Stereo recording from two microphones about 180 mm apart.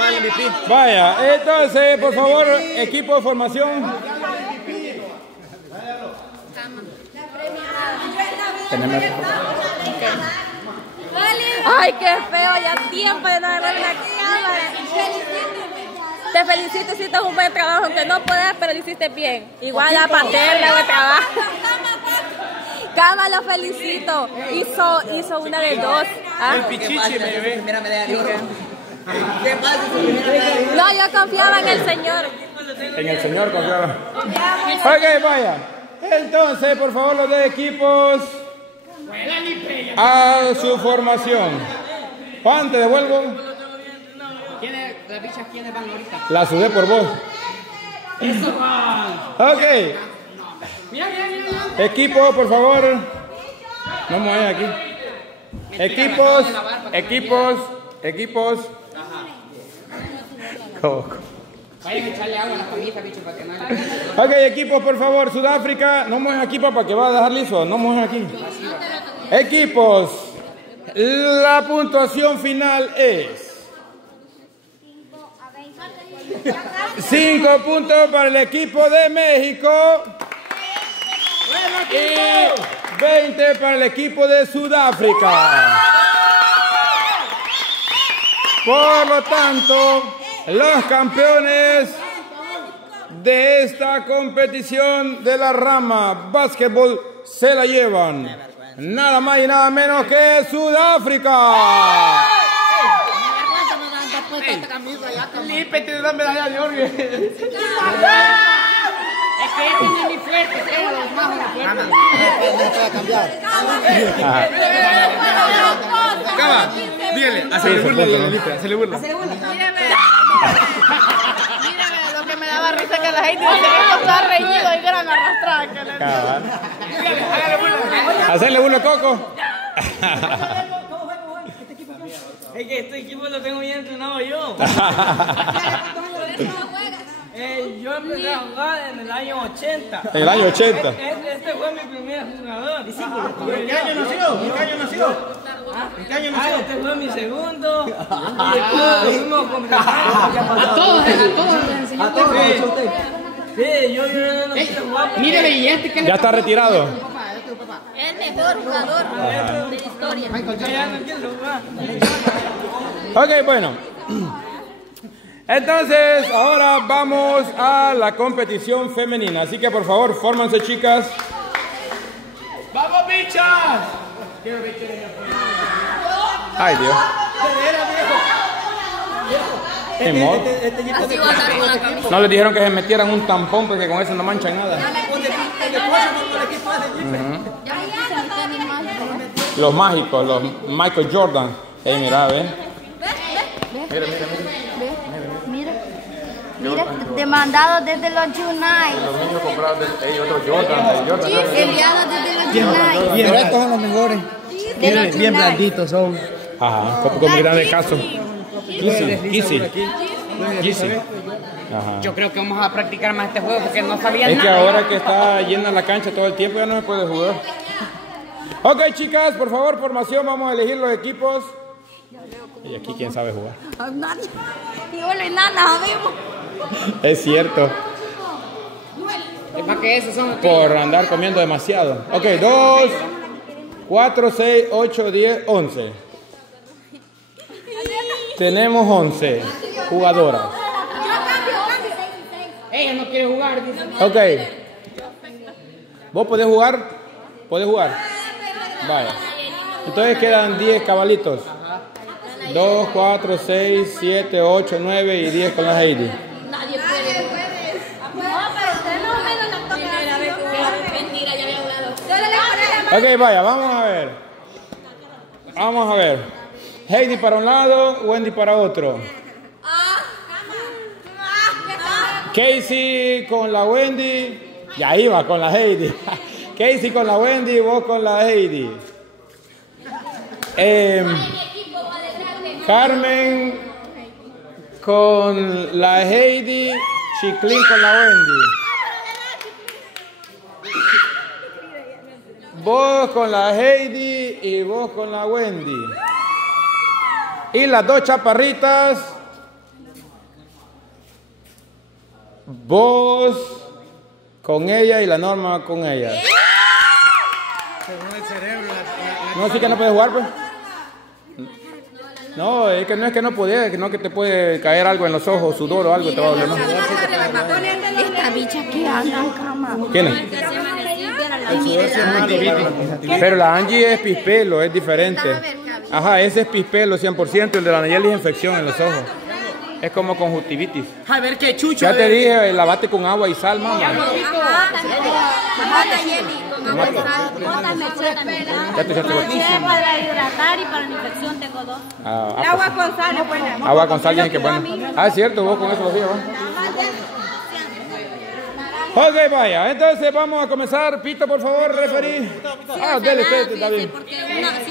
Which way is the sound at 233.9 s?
40° right (ahead or behind).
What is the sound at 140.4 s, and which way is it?
Snicker, 35° right (ahead or behind).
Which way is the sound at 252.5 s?
45° right (ahead or behind).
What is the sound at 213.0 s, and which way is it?
Speech, 5° left (ahead or behind).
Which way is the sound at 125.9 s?
25° right (ahead or behind).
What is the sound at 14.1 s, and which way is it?
Children playing, 20° right (ahead or behind).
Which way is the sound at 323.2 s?
15° right (ahead or behind).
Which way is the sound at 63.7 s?
15° right (ahead or behind).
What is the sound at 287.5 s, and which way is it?
Speech, 15° right (ahead or behind).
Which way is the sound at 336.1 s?
70° right (ahead or behind).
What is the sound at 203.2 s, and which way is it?
Speech, 60° right (ahead or behind).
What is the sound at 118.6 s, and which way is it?
Speech, centre (ahead or behind).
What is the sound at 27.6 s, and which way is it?
A man's voice, 80° right.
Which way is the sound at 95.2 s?
20° right (ahead or behind).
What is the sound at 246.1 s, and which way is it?
Speech, 25° right (ahead or behind).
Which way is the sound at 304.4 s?
30° right (ahead or behind).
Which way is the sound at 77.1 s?
45° right (ahead or behind).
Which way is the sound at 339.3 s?
15° left (ahead or behind).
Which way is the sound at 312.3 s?
35° right (ahead or behind).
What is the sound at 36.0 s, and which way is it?
A man's voice, 35° right (ahead or behind).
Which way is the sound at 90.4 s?
45° right (ahead or behind).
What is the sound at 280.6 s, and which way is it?
A man's voice, 35° right (ahead or behind).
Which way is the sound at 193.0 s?
15° left (ahead or behind).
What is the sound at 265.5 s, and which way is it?
A man's voice, 35° right (ahead or behind).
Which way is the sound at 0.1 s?
35° right (ahead or behind).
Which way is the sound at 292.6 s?
5° right (ahead or behind).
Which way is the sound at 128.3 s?
40° right (ahead or behind).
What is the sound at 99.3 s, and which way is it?
A man's voice, 25° right (ahead or behind).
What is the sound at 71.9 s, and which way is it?
Speech, 30° right (ahead or behind).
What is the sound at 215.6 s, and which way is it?
Speech, 45° right (ahead or behind).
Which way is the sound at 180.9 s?
65° left (ahead or behind).